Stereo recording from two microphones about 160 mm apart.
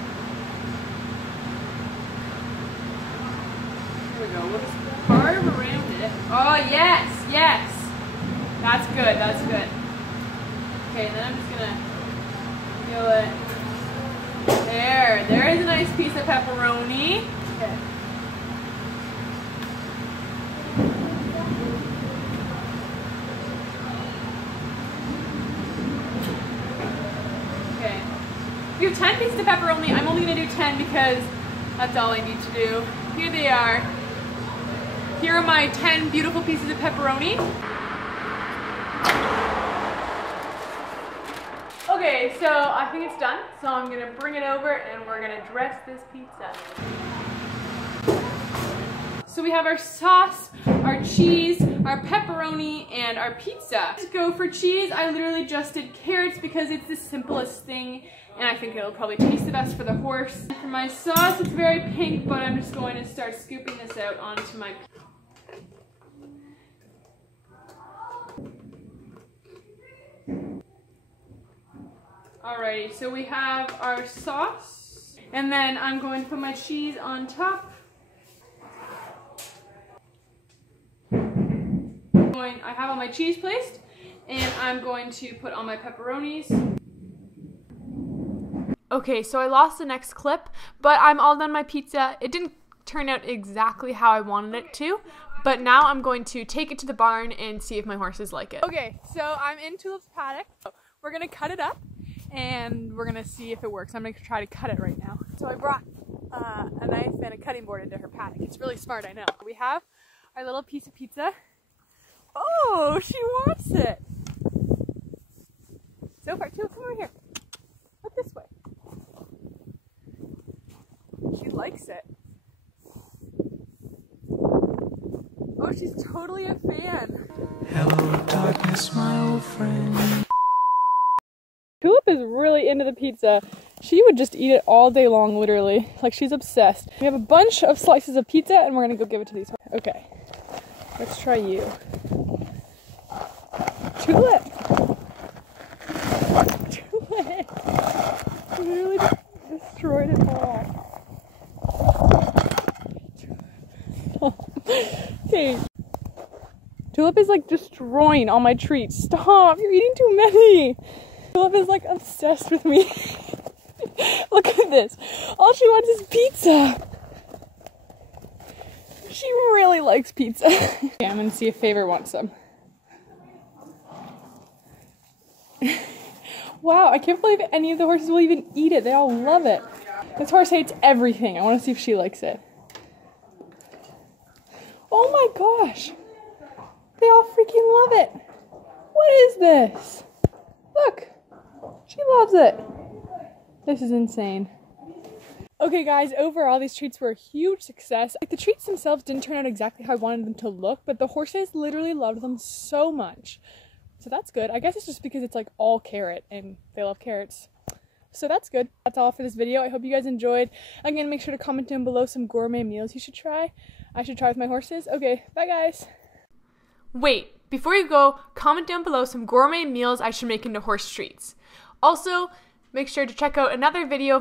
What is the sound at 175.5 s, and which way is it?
Speech, 35° right (ahead or behind).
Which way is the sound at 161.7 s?
45° right (ahead or behind).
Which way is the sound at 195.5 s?
25° right (ahead or behind).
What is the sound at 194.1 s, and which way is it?
A woman's voice, 20° right (ahead or behind).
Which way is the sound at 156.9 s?
15° right (ahead or behind).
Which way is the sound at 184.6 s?
30° right (ahead or behind).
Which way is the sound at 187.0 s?
30° right (ahead or behind).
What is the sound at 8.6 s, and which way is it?
A woman's voice, 15° left (ahead or behind).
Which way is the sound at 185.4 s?
35° right (ahead or behind).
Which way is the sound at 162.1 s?
30° right (ahead or behind).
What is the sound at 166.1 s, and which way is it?
Speech, 40° right (ahead or behind).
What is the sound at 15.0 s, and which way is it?
A woman's voice, 10° left (ahead or behind).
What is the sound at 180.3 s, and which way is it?
A woman's voice, 25° right (ahead or behind).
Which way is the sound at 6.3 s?
15° left (ahead or behind).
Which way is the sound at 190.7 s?
5° right (ahead or behind).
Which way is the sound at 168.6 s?
30° right (ahead or behind).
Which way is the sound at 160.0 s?
25° right (ahead or behind).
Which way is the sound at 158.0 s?
Centre (ahead or behind).